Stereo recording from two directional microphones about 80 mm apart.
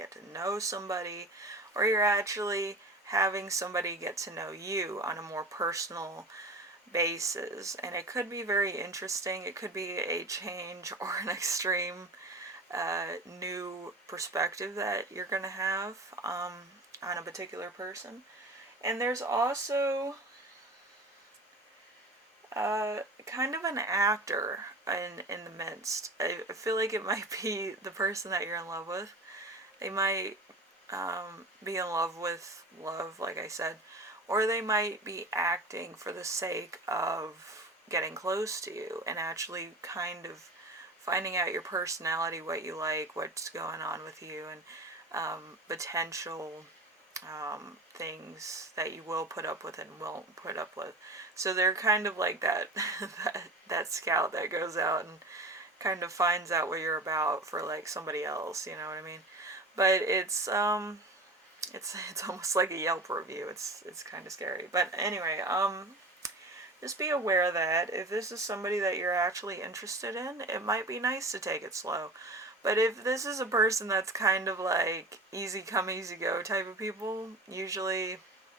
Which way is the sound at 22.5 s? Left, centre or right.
Right.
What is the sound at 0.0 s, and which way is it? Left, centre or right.
Speech, right.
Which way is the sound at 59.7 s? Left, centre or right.
Right.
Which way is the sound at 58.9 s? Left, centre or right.
Right.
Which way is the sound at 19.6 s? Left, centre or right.
Right.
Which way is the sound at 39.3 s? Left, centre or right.
Right.